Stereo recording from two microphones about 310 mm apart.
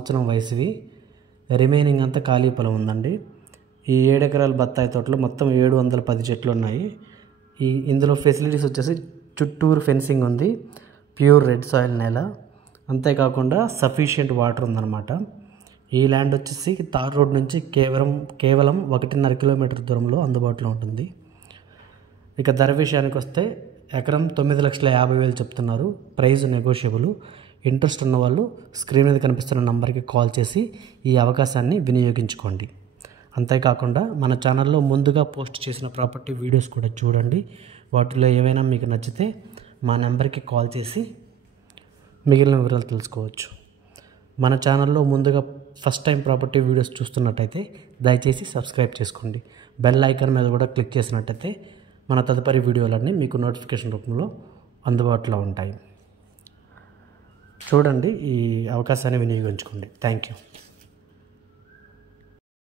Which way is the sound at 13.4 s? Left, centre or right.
Centre.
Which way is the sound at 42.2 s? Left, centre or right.
Centre.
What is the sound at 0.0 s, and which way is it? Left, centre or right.
Speech, centre.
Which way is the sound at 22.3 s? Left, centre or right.
Centre.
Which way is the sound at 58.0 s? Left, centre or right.
Centre.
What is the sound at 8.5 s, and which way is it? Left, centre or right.
A man's voice, centre.